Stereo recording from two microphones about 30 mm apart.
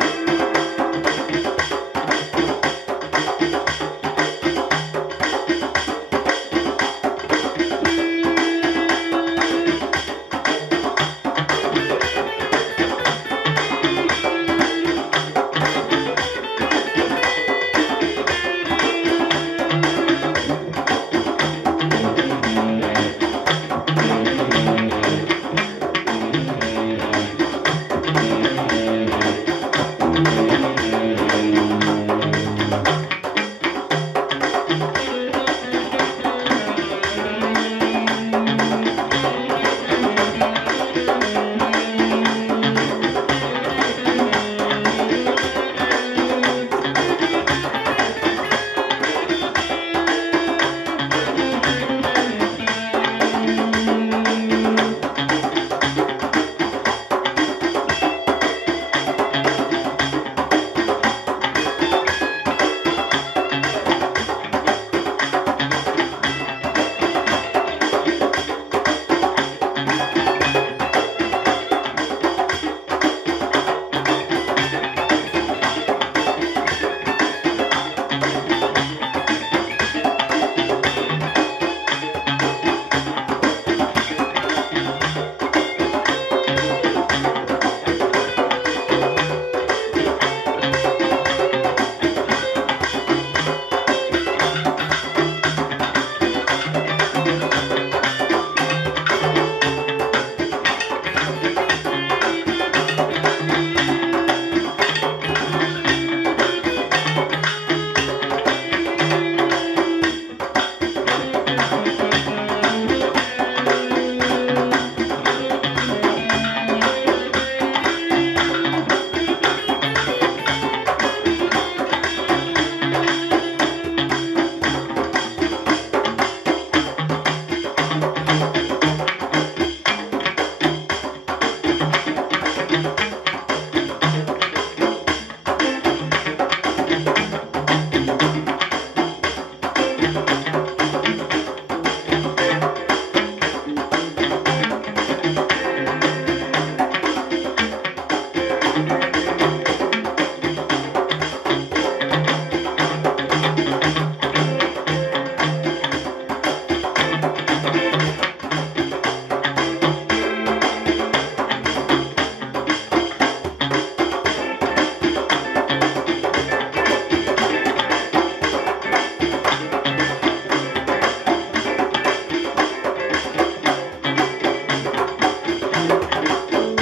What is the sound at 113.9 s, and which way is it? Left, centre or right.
Music, left.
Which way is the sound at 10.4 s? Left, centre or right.
Left.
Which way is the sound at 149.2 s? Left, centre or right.
Centre.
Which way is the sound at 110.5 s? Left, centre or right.
Left.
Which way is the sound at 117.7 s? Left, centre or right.
Left.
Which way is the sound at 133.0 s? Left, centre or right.
Left.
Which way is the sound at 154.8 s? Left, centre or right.
Left.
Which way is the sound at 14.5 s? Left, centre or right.
Left.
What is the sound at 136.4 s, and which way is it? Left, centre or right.
Music, left.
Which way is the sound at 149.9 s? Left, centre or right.
Left.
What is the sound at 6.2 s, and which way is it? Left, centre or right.
Music, left.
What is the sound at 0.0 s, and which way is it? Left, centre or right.
Music, left.